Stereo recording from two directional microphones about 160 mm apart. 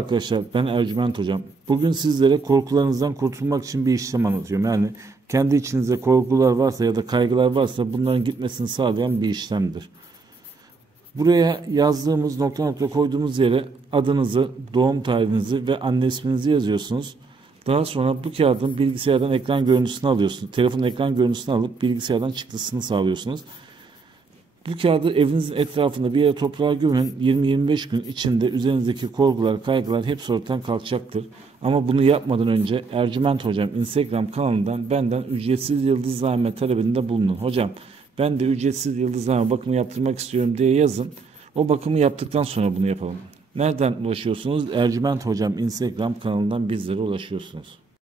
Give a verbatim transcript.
Arkadaşlar ben Ercüment Hocam. Bugün sizlere korkularınızdan kurtulmak için bir işlem anlatıyorum. Yani kendi içinizde korkular varsa ya da kaygılar varsa bunların gitmesini sağlayan bir işlemdir. Buraya yazdığımız nokta nokta koyduğumuz yere adınızı, doğum tarihinizi ve anne isminizi yazıyorsunuz. Daha sonra bu kağıdın bilgisayardan ekran görüntüsünü alıyorsunuz. Telefonun ekran görüntüsünü alıp bilgisayardan çıktısını sağlıyorsunuz. Bu kağıdı evinizin etrafında bir yere toprağa gömün. yirmi yirmi beş gün içinde üzerinizdeki korkular, kaygılar hepsi ortadan kalkacaktır. Ama bunu yapmadan önce Ercüment Hocam Instagram kanalından benden ücretsiz yıldızlame talebinde bulunun. Hocam ben de ücretsiz yıldızlame bakımı yaptırmak istiyorum diye yazın. O bakımı yaptıktan sonra bunu yapalım. Nereden ulaşıyorsunuz? Ercüment Hocam Instagram kanalından bizlere ulaşıyorsunuz.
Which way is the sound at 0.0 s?
30° right (ahead or behind).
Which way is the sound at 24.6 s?
35° right (ahead or behind).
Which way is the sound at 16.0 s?
30° right (ahead or behind).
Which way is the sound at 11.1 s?
25° right (ahead or behind).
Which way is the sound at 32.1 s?
35° right (ahead or behind).